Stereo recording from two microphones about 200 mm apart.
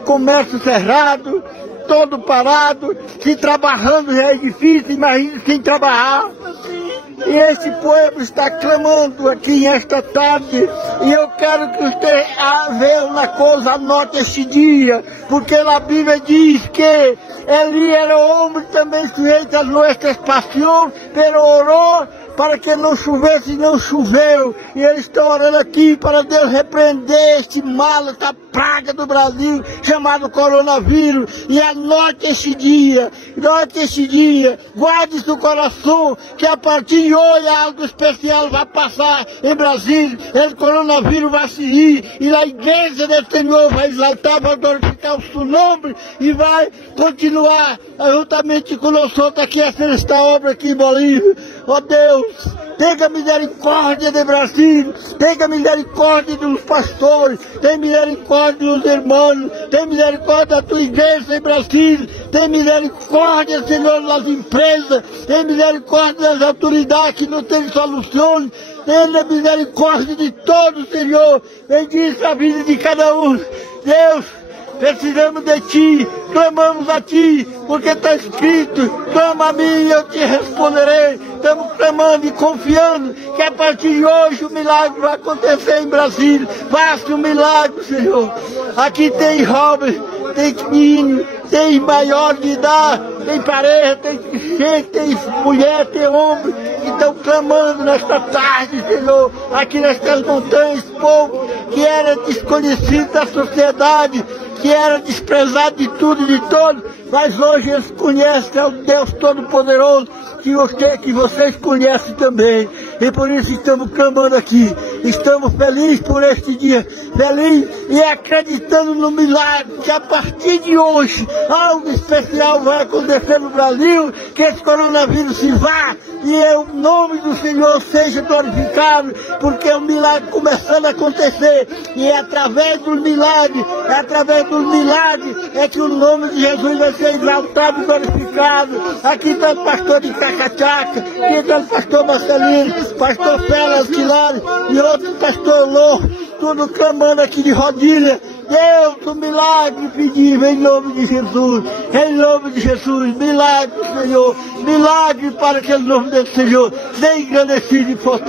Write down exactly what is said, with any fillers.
Comércio cerrado, todo parado, se trabalhando já é difícil, imagina sem trabalhar. E esse povo está clamando aqui nesta tarde, e eu quero que você veja uma coisa, anote este dia, porque na Bíblia diz que ele era homem também sujeito às nossas paixões, pero orou para que não chovesse e não choveu, e eles estão orando aqui para Deus repreender este mal, esta praga do Brasil, chamado coronavírus. E anote este dia, anote este dia, guarde seu coração, que a partir de hoje algo especial vai passar em Brasília, esse coronavírus vai se ir, e a igreja do Senhor vai exaltar, vai glorificar o seu nome, e vai continuar juntamente com nós outros aqui a fazer esta obra aqui em Bolívia. Ó oh Deus, tenha misericórdia do Brasil, tenha misericórdia dos pastores, tenha misericórdia dos irmãos, tenha misericórdia da tua igreja em Brasil, tenha misericórdia, Senhor, das empresas, tenha misericórdia das autoridades que não têm soluções, tenha misericórdia de todos, Senhor, bendice a vida de cada um. Deus, precisamos de Ti, clamamos a Ti, porque está escrito, clama a mim e eu te responderei. Estamos clamando e confiando que a partir de hoje o milagre vai acontecer em Brasília. Faça um milagre, Senhor. Aqui tem jovens, tem menino, tem maior de idade, tem pareja, tem gente, tem mulher, tem homem, que estão clamando nesta tarde, Senhor, aqui nestas montanhas, povo que era desconhecido da sociedade, que era desprezado de tudo e de todos, mas hoje eles conhecem o Deus Todo-Poderoso, que, você, que vocês conhecem também, e por isso estamos clamando aqui, estamos felizes por este dia, felizes e acreditando no milagre, que a partir de hoje, algo especial vai acontecer no Brasil, que esse coronavírus se vá, e o nome do Senhor seja glorificado, porque o milagre começando a acontecer, e é através do milagre, é através do milagre, é que o nome de Jesus vai ser exaltado e glorificado. Aqui está o pastor de Cacachaca, aqui está o pastor Marcelino, pastor Félix Quilares e outro pastor Lô, tudo clamando aqui de rodilha. Deus, o milagre pedimos em nome de Jesus, em nome de Jesus, milagre, Senhor, milagre para que o nome do Senhor seja engrandecido e fortalecido.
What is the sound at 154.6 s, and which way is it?
A man's voice, centre (ahead or behind).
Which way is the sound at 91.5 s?
Centre (ahead or behind).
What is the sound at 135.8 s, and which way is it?
A man's voice, 15° left (ahead or behind).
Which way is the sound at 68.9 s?
15° left (ahead or behind).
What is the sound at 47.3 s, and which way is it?
A man's voice, 30° left (ahead or behind).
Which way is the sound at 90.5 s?
Centre (ahead or behind).